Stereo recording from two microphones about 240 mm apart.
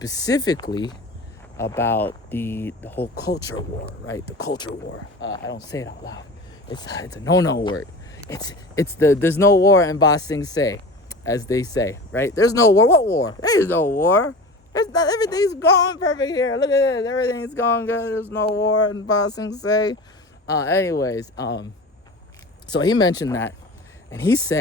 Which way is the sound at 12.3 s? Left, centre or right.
Centre.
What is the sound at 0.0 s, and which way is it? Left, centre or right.
Speech, centre.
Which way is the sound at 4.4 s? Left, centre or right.
Centre.